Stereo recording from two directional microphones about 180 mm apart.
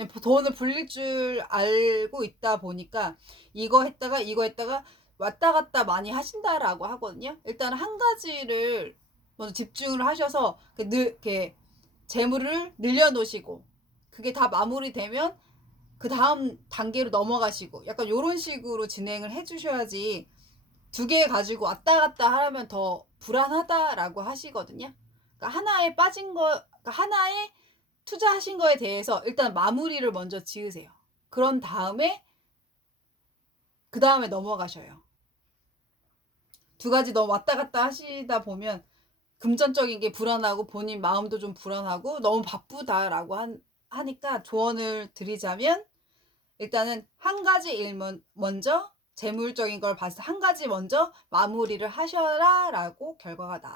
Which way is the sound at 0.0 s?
30° right (ahead or behind).